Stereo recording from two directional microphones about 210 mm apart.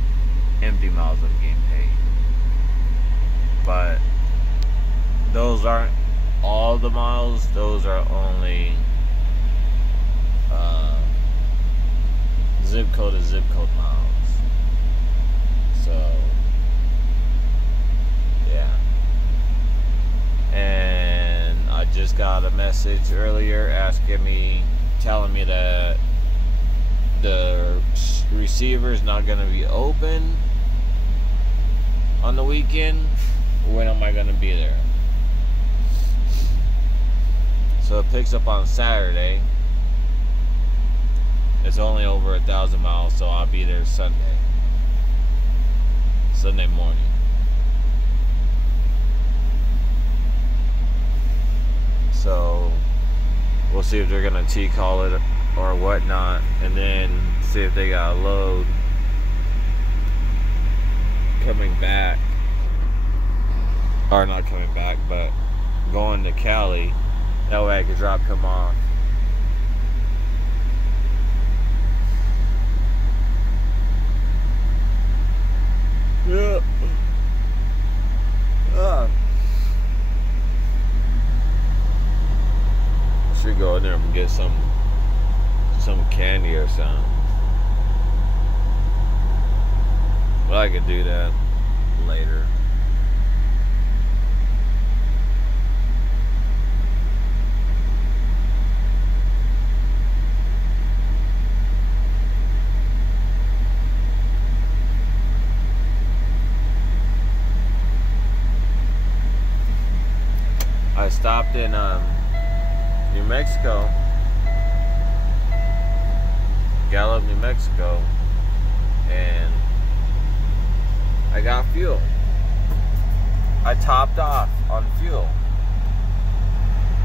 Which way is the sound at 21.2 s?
15° right (ahead or behind).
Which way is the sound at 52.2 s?
15° right (ahead or behind).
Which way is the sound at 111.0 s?
30° right (ahead or behind).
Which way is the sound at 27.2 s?
25° right (ahead or behind).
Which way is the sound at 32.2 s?
25° right (ahead or behind).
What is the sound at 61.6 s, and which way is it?
Speech, 60° right (ahead or behind).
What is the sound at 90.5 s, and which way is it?
Speech, 30° right (ahead or behind).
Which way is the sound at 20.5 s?
10° right (ahead or behind).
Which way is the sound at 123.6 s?
5° left (ahead or behind).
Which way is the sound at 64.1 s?
55° right (ahead or behind).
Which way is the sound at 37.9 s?
15° right (ahead or behind).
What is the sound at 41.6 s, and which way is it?
Speech, 30° right (ahead or behind).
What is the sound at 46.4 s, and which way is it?
Speech, 30° right (ahead or behind).